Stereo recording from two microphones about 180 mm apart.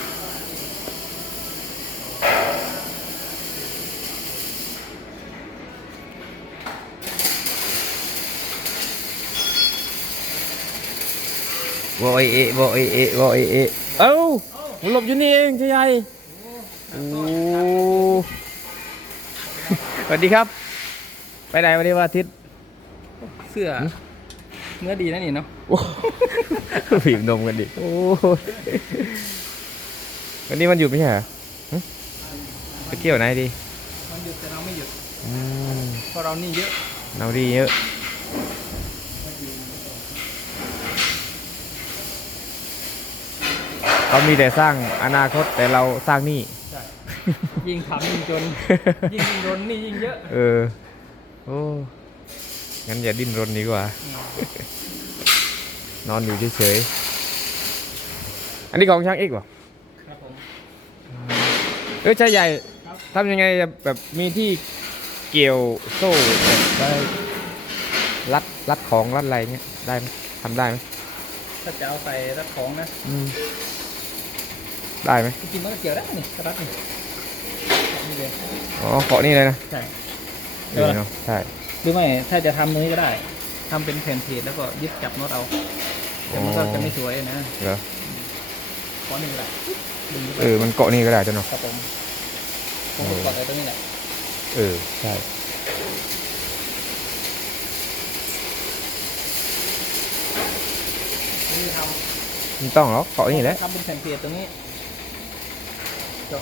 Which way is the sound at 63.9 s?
20° right (ahead or behind).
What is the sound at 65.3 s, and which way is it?
Speech, centre (ahead or behind).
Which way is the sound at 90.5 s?
10° right (ahead or behind).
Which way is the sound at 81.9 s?
35° left (ahead or behind).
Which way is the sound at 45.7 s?
5° left (ahead or behind).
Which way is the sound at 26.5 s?
5° left (ahead or behind).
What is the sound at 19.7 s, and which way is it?
Snake, 5° right (ahead or behind).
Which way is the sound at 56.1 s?
20° left (ahead or behind).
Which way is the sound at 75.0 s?
5° right (ahead or behind).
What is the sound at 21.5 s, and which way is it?
Speech, 15° left (ahead or behind).